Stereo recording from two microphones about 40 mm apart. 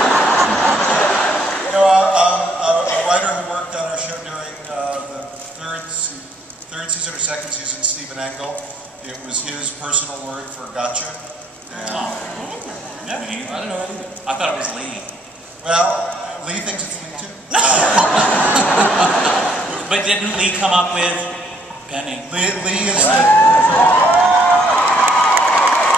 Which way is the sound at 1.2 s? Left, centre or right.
Centre.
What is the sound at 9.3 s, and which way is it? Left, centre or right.
A man's voice, right.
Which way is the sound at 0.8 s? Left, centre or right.
Left.